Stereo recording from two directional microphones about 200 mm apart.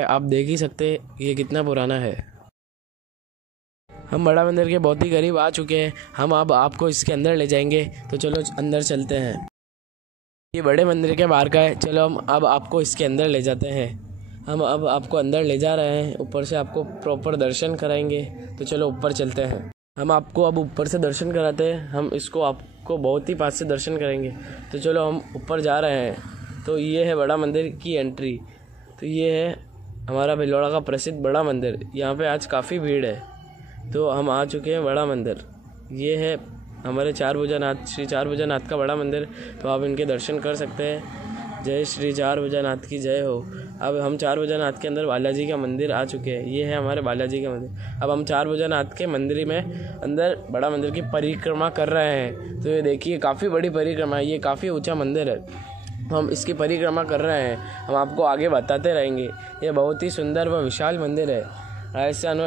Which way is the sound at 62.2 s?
5° right (ahead or behind).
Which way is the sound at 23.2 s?
10° right (ahead or behind).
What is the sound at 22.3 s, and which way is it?
Speech, centre (ahead or behind).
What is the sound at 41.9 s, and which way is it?
A man's voice, 10° right (ahead or behind).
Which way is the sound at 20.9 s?
10° right (ahead or behind).